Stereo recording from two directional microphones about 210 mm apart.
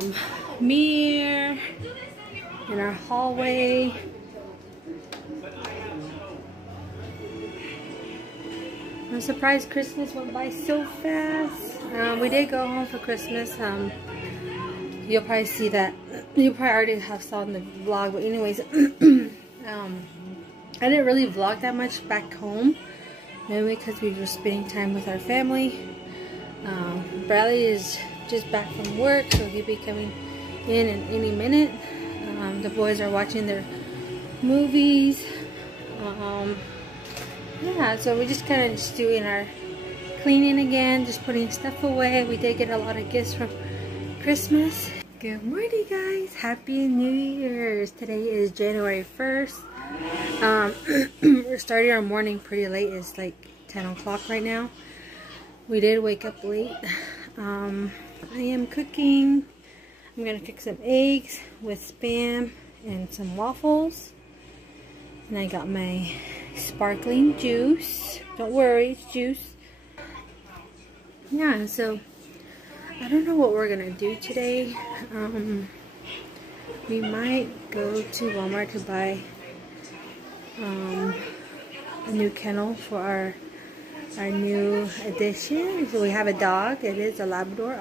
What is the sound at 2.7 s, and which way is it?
A woman's voice, 10° right (ahead or behind).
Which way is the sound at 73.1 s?
10° right (ahead or behind).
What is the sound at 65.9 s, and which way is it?
A woman's voice, 10° right (ahead or behind).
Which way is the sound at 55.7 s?
15° right (ahead or behind).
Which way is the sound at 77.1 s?
10° right (ahead or behind).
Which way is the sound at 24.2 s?
15° right (ahead or behind).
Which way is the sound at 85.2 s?
15° right (ahead or behind).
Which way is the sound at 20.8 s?
15° right (ahead or behind).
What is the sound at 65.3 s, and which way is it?
A woman's voice, 10° right (ahead or behind).